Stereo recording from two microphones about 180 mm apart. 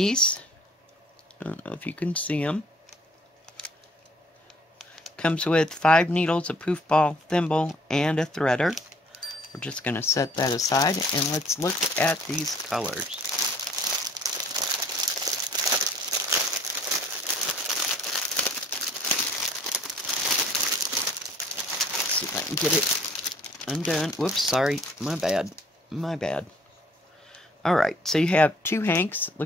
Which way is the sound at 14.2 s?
20° right (ahead or behind).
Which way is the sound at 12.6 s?
Centre (ahead or behind).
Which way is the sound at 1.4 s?
10° left (ahead or behind).